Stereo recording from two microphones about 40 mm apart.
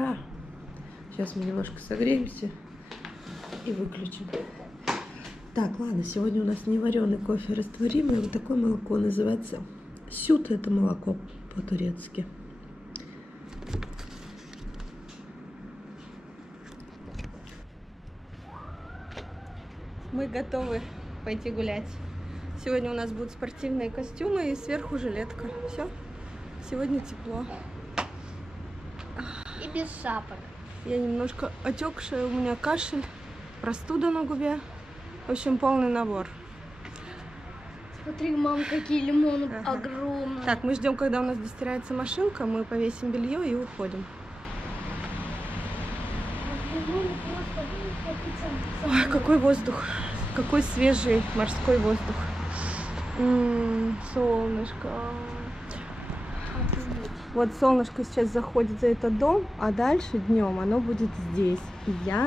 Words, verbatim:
Сейчас мы немножко согреемся и выключим. Так, ладно, сегодня у нас не вареный кофе, растворимый. Вот такое молоко называется сют, это молоко по-турецки. Мы готовы пойти гулять. Сегодня у нас будут спортивные костюмы и сверху жилетка. Все, сегодня тепло. И без шапок. Я немножко отекшая, у меня кашель, простуда на губе. В общем, полный набор. Смотри, мам, какие лимоны ага. огромные. Так, мы ждем, когда у нас достирается машинка, мы повесим белье и уходим. Ой, какой воздух, какой свежий морской воздух. М-м, солнышко. Вот солнышко сейчас заходит за этот дом, а дальше днем оно будет здесь. И я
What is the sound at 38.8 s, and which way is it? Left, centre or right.
A woman's voice, centre.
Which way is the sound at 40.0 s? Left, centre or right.
Centre.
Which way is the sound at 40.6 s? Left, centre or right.
Right.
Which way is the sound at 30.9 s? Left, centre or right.
Right.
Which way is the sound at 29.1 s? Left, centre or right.
Right.